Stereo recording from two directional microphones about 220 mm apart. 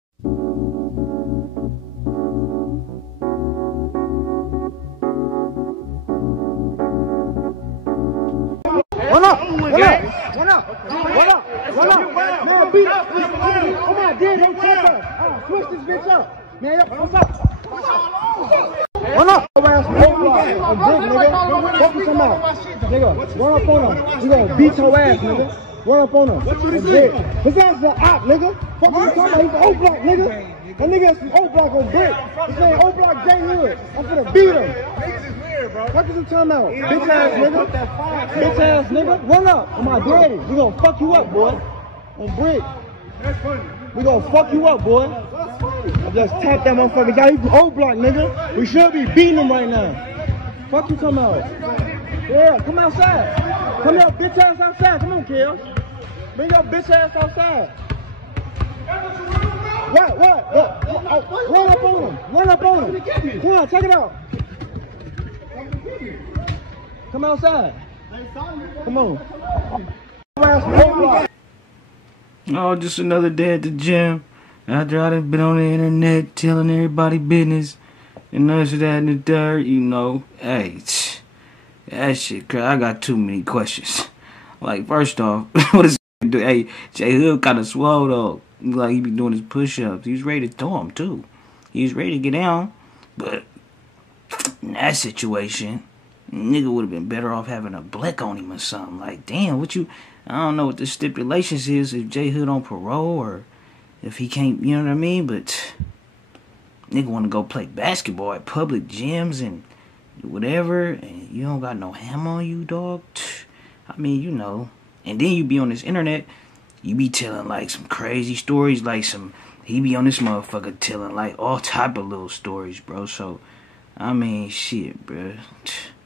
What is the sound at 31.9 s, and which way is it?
Speech, 50° right (ahead or behind).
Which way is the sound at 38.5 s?
35° right (ahead or behind).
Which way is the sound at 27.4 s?
45° right (ahead or behind).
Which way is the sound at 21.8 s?
40° right (ahead or behind).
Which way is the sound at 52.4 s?
45° right (ahead or behind).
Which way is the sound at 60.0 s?
45° right (ahead or behind).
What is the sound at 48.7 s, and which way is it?
Speech, 55° right (ahead or behind).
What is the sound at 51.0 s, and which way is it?
Speech, 40° right (ahead or behind).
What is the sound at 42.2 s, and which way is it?
Speech, 35° right (ahead or behind).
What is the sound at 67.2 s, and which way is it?
A man's voice, 20° right (ahead or behind).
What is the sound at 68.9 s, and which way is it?
Speech, 45° right (ahead or behind).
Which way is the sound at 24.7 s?
50° right (ahead or behind).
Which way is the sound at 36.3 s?
55° right (ahead or behind).